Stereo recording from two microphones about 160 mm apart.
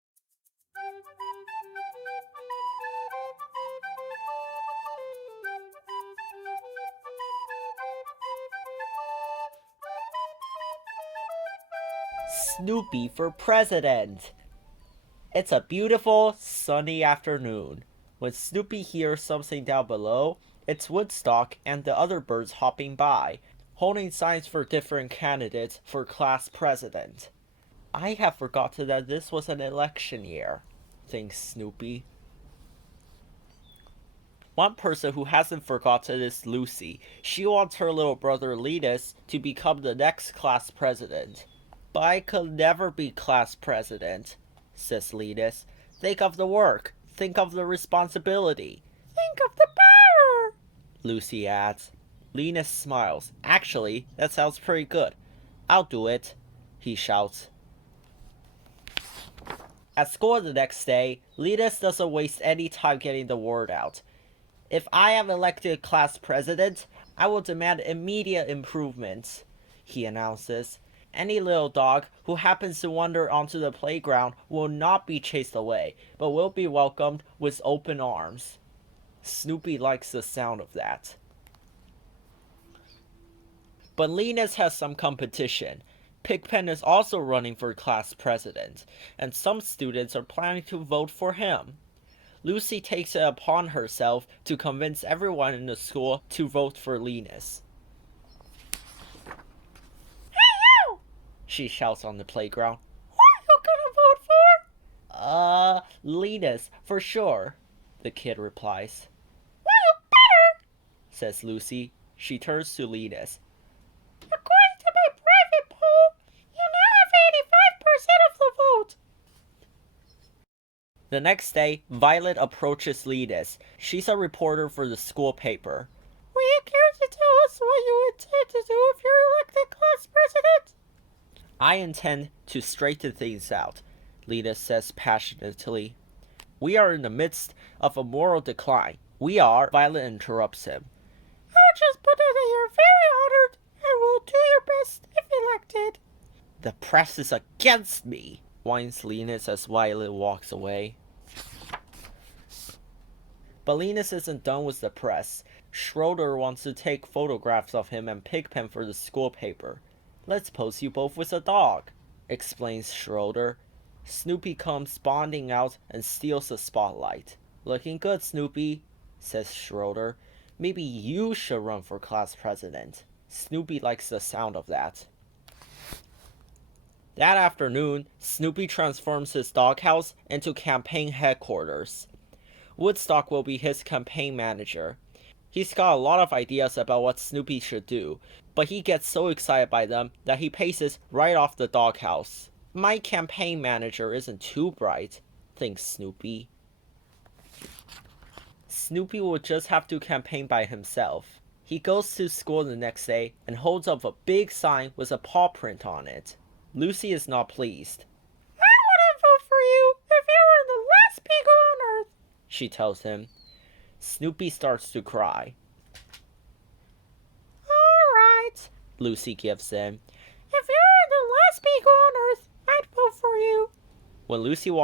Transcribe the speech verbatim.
Snoopy for president! It's a beautiful, sunny afternoon. When Snoopy hears something down below, it's Woodstock and the other birds hopping by, holding signs for different candidates for class president. I have forgotten that this was an election year, thinks Snoopy. One person who hasn't forgotten is Lucy. She wants her little brother Linus to become the next class president. But I could never be class president, says Linus. Think of the work. Think of the responsibility. Think of the power, Lucy adds. Linus smiles. Actually, that sounds pretty good. I'll do it, he shouts. At school the next day, Linus doesn't waste any time getting the word out. If I am elected class president, I will demand immediate improvements, he announces. Any little dog who happens to wander onto the playground will not be chased away, but will be welcomed with open arms. Snoopy likes the sound of that. But Linus has some competition. Pigpen is also running for class president, and some students are planning to vote for him. Lucy takes it upon herself to convince everyone in the school to vote for Linus. She shouts on the playground. Who are you gonna vote for? Uh, Linus, for sure, the kid replies. Well, you better, says Lucy. She turns to Linus. According to my private poll, you now have eighty-five percent of the vote. The next day, Violet approaches Linus. She's a reporter for the school paper. Will you care to tell us what you intend to do if you're elected class president? I intend to straighten things out, Linus says passionately. We are in the midst of a moral decline. We are, Violet interrupts him. I'll just put out that you're very honored and will do your best if elected. The press is against me, whines Linus as Violet walks away. But Linus isn't done with the press. Schroeder wants to take photographs of him and Pigpen for the school paper. Let's pose you both with a dog, explains Schroeder. Snoopy comes bonding out and steals the spotlight. Looking good, Snoopy, says Schroeder. Maybe you should run for class president. Snoopy likes the sound of that. That afternoon, Snoopy transforms his doghouse into campaign headquarters. Woodstock will be his campaign manager. He's got a lot of ideas about what Snoopy should do, but he gets so excited by them that he paces right off the doghouse. My campaign manager isn't too bright, thinks Snoopy. Snoopy will just have to campaign by himself. He goes to school the next day and holds up a big sign with a paw print on it. Lucy is not pleased. I wouldn't vote for you if you were the last beagle on earth, she tells him. Snoopy starts to cry. Alright, Lucy gives in. If you were the last beagle on earth, I'd vote for you. When Lucy walks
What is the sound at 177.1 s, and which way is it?
Speech, 40° right (ahead or behind).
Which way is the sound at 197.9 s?
35° right (ahead or behind).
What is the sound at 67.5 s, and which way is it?
Speech, 40° right (ahead or behind).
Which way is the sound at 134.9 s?
40° right (ahead or behind).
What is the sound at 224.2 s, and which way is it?
Speech, 40° right (ahead or behind).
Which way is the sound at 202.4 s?
40° right (ahead or behind).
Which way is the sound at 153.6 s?
45° right (ahead or behind).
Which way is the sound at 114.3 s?
45° right (ahead or behind).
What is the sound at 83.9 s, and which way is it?
Speech, 40° right (ahead or behind).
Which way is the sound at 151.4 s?
30° right (ahead or behind).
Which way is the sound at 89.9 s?
40° right (ahead or behind).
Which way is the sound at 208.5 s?
50° right (ahead or behind).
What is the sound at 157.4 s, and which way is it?
Speech, 45° right (ahead or behind).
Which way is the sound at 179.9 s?
40° right (ahead or behind).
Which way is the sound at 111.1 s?
40° right (ahead or behind).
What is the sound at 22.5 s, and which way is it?
Speech, 40° right (ahead or behind).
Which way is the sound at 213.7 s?
40° right (ahead or behind).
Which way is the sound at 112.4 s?
40° right (ahead or behind).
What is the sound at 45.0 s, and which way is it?
Speech, 40° right (ahead or behind).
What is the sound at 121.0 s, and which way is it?
Speech, 40° right (ahead or behind).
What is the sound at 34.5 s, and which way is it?
Speech, 45° right (ahead or behind).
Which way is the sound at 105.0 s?
40° right (ahead or behind).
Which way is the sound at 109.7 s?
45° right (ahead or behind).